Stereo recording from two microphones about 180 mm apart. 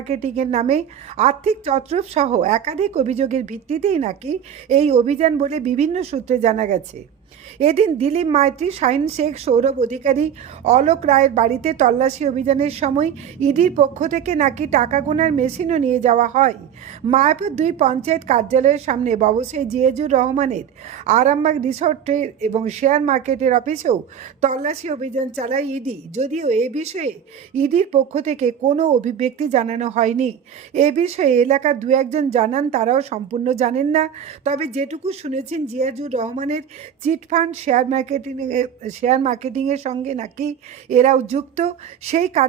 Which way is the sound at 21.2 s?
40° right (ahead or behind).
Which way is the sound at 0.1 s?
35° right (ahead or behind).